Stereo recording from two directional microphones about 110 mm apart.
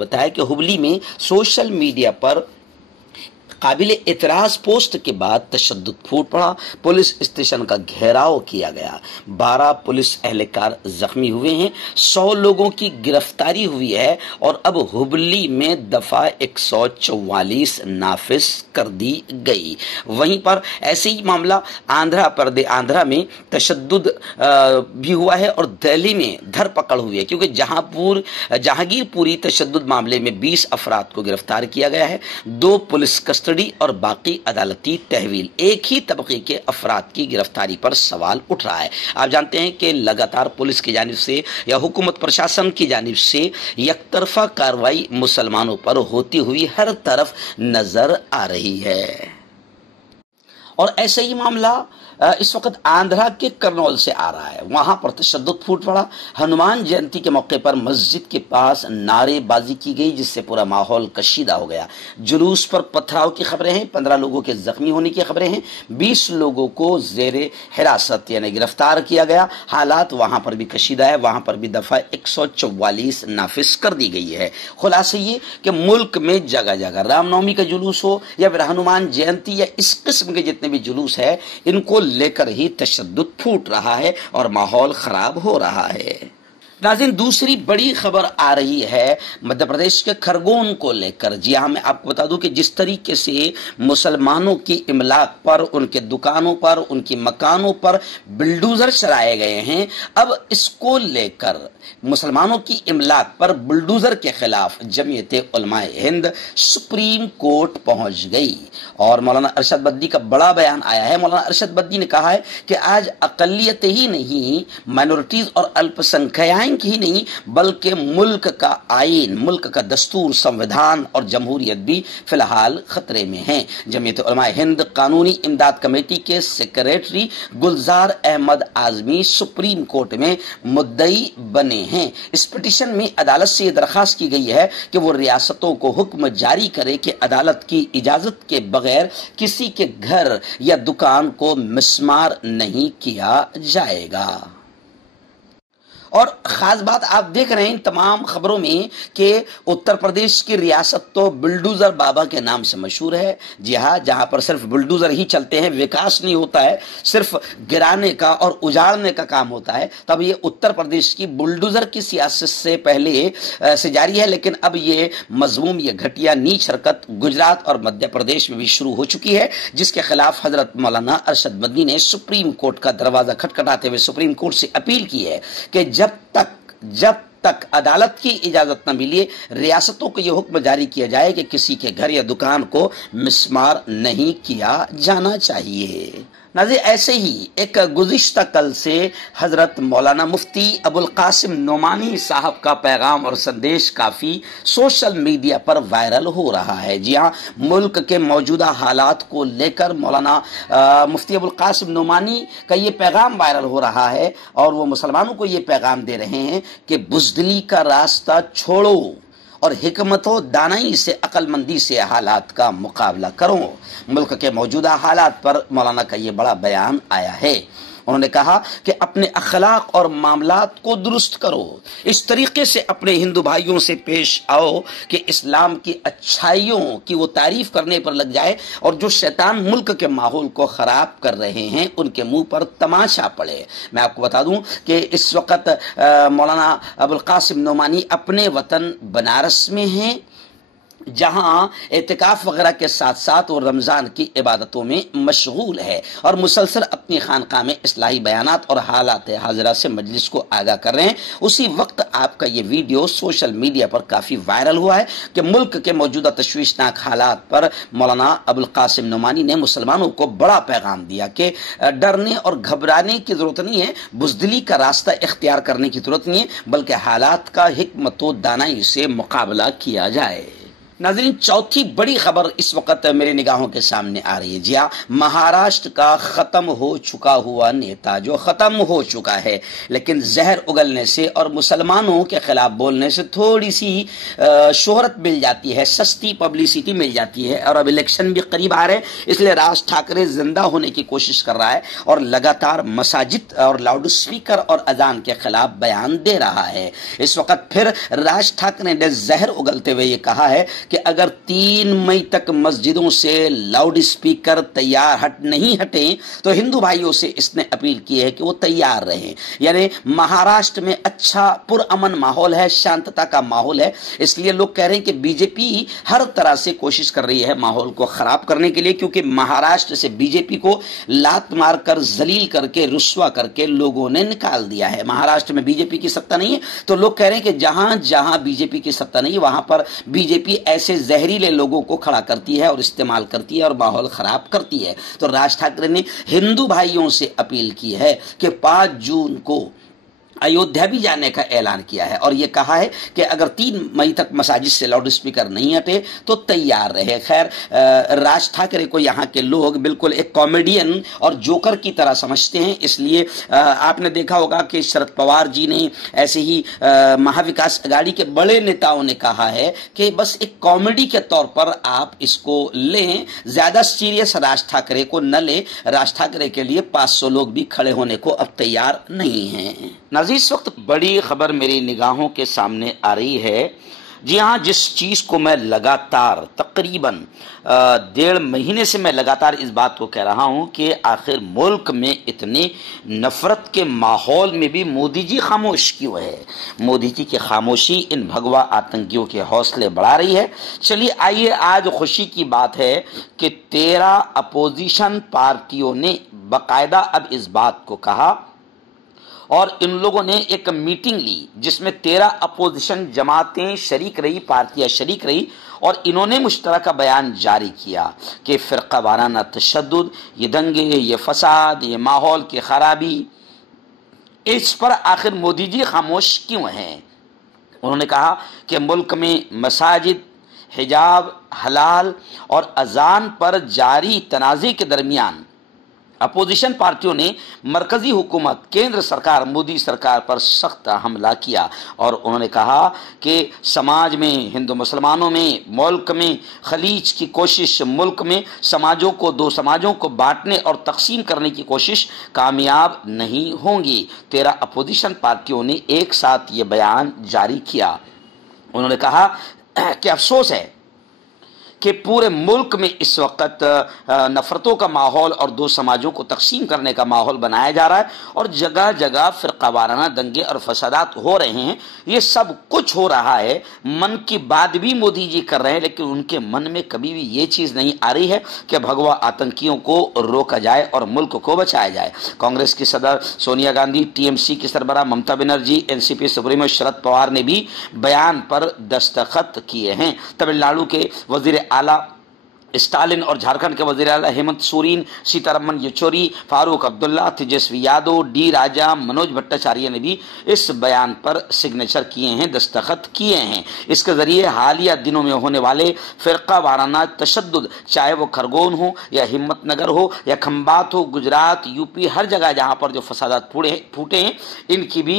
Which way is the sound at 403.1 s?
5° left (ahead or behind).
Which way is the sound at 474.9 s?
25° left (ahead or behind).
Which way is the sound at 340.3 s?
40° left (ahead or behind).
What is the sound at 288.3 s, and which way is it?
Speech, 35° left (ahead or behind).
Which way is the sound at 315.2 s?
30° right (ahead or behind).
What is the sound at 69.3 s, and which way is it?
A man's voice, 35° left (ahead or behind).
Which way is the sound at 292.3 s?
20° left (ahead or behind).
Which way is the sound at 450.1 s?
40° left (ahead or behind).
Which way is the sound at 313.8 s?
25° left (ahead or behind).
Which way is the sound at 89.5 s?
25° left (ahead or behind).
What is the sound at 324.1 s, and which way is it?
A man's voice, 40° left (ahead or behind).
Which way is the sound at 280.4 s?
25° left (ahead or behind).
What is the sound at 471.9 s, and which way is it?
A man's voice, 40° left (ahead or behind).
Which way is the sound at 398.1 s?
45° left (ahead or behind).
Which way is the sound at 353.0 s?
30° left (ahead or behind).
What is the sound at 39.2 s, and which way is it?
Speech, 5° left (ahead or behind).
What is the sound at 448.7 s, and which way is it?
A man's voice, 30° left (ahead or behind).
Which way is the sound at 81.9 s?
35° left (ahead or behind).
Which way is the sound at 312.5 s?
45° left (ahead or behind).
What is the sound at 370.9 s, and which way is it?
A man's voice, 15° left (ahead or behind).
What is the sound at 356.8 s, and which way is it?
Speech, 30° left (ahead or behind).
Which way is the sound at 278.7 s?
25° left (ahead or behind).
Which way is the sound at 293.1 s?
10° right (ahead or behind).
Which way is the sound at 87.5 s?
85° left.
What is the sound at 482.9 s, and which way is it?
A man's voice, 35° left (ahead or behind).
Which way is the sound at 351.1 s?
65° left (ahead or behind).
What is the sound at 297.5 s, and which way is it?
Speech, 30° left (ahead or behind).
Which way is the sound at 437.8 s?
30° left (ahead or behind).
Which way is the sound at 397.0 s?
20° left (ahead or behind).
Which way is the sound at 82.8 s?
55° left (ahead or behind).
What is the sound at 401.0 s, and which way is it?
A woman's voice, 25° left (ahead or behind).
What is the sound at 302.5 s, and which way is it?
A man's voice, 30° left (ahead or behind).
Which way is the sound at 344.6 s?
25° left (ahead or behind).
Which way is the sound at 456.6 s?
30° left (ahead or behind).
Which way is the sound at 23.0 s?
5° left (ahead or behind).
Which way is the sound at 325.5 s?
30° left (ahead or behind).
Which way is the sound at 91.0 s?
30° left (ahead or behind).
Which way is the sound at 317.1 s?
25° left (ahead or behind).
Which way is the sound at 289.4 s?
25° left (ahead or behind).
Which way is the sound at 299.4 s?
35° left (ahead or behind).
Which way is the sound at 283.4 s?
55° left (ahead or behind).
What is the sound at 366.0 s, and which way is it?
Speech, 35° left (ahead or behind).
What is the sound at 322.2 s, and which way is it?
A man's voice, 35° left (ahead or behind).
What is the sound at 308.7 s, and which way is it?
A man's voice, 25° left (ahead or behind).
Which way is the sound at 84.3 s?
35° left (ahead or behind).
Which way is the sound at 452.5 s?
35° left (ahead or behind).